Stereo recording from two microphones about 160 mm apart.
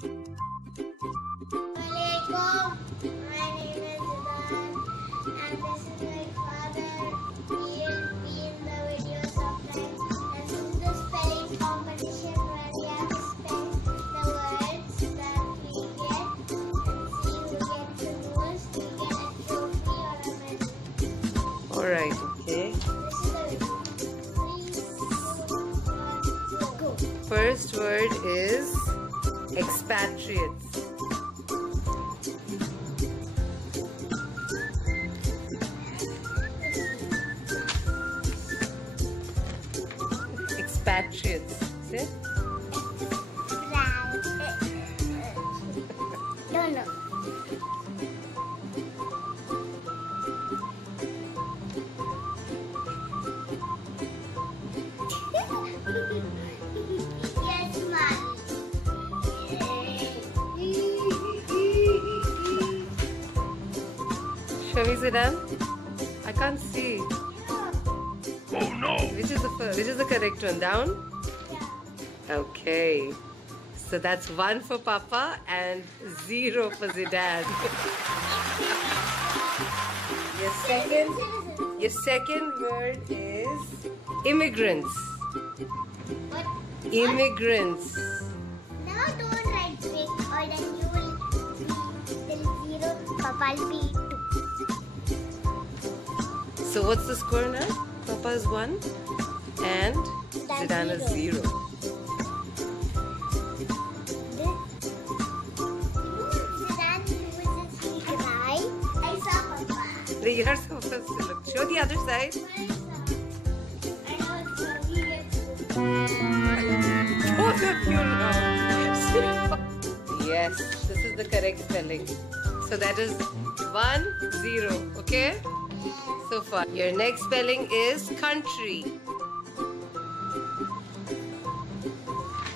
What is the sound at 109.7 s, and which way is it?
Music, 15° right (ahead or behind).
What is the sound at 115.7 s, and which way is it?
Music, centre (ahead or behind).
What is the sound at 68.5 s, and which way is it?
Speech, centre (ahead or behind).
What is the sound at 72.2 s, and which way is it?
Speech, 10° right (ahead or behind).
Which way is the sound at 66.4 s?
15° right (ahead or behind).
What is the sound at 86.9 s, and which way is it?
Speech, 10° right (ahead or behind).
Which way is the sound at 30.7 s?
Centre (ahead or behind).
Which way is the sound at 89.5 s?
85° left.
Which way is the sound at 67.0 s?
Centre (ahead or behind).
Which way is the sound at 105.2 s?
Centre (ahead or behind).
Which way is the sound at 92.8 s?
Centre (ahead or behind).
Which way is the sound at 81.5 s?
5° right (ahead or behind).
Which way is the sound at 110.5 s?
10° right (ahead or behind).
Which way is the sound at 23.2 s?
Centre (ahead or behind).